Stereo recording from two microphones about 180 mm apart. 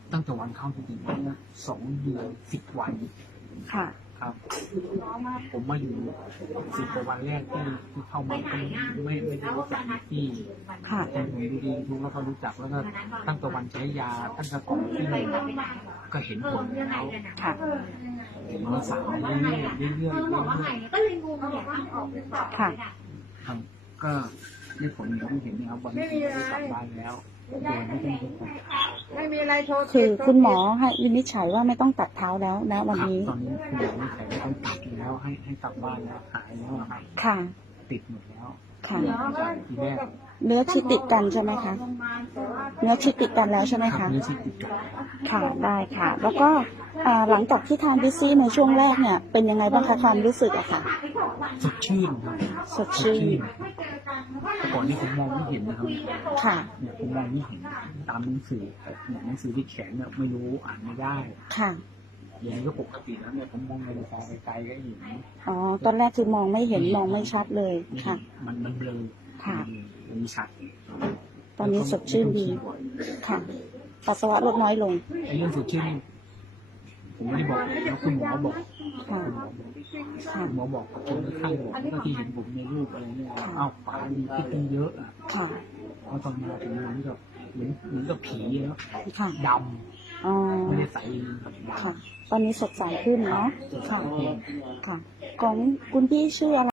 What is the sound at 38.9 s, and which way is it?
A woman's voice, 15° right (ahead or behind).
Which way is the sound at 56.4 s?
15° right (ahead or behind).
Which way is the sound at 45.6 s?
15° right (ahead or behind).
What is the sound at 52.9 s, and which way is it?
A woman's voice, 20° right (ahead or behind).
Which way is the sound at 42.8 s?
20° right (ahead or behind).